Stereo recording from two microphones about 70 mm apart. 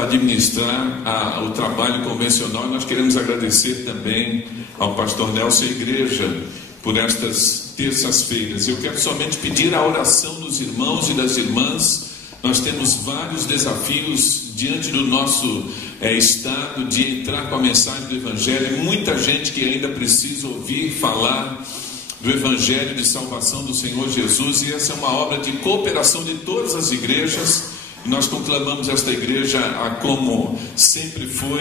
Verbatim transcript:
administrar a, o trabalho convencional. Nós queremos agradecer também ao pastor Nelson e à igreja por estas terças-feiras. Eu quero somente pedir a oração dos irmãos e das irmãs. Nós temos vários desafios diante do nosso é, estado de entrar com a mensagem do Evangelho. Muita gente que ainda precisa ouvir falar do Evangelho de salvação do Senhor Jesus, e essa é uma obra de cooperação de todas as igrejas. Nós conclamamos esta igreja a como sempre foi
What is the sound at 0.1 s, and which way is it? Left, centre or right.
Speech, left.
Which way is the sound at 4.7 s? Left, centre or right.
Left.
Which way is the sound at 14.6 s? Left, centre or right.
Left.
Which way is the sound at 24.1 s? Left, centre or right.
Left.